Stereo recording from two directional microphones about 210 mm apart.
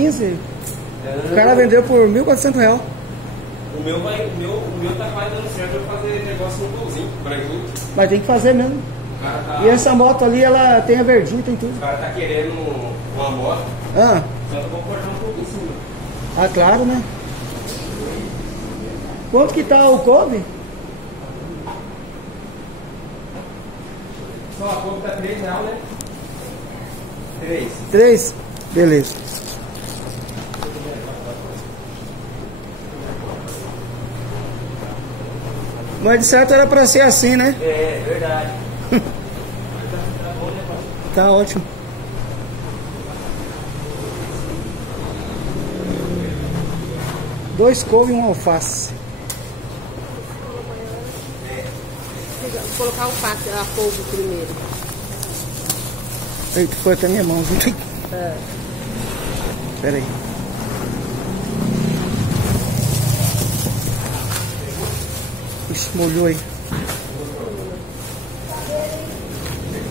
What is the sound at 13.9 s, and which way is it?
A woman's voice, 50° right (ahead or behind).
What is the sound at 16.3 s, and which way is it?
A woman's voice, 45° right (ahead or behind).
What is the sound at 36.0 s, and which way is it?
Speech, 55° right (ahead or behind).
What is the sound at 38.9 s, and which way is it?
Speech, 60° right (ahead or behind).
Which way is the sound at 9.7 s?
40° right (ahead or behind).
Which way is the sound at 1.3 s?
45° right (ahead or behind).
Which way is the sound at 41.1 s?
60° right (ahead or behind).